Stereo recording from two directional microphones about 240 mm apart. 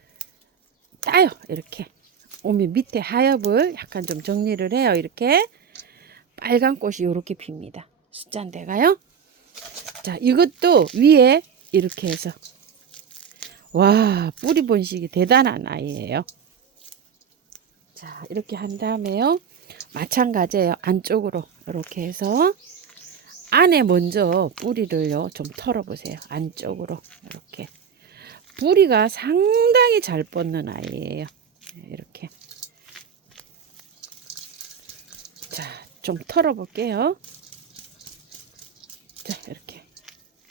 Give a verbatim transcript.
따요. 이렇게 오면 밑에 하엽을 약간 좀 정리를 해요. 이렇게 빨간 꽃이 이렇게 핍니다. 숫자인데가요. 자, 이것도 위에 이렇게 해서, 와, 뿌리 번식이 대단한 아이예요. 자, 이렇게 한 다음에요, 마찬가지예요. 안쪽으로 이렇게 해서 안에 먼저 뿌리를요 좀 털어보세요. 안쪽으로 이렇게. 뿌리가 상당히 잘 뻗는 아이예요. 이렇게. 자, 좀 털어볼게요. 자, 이렇게.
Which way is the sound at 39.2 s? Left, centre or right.
Right.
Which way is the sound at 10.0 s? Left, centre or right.
Right.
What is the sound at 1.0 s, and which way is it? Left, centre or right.
Speech, right.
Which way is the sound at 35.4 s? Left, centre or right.
Right.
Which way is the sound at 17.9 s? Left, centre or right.
Right.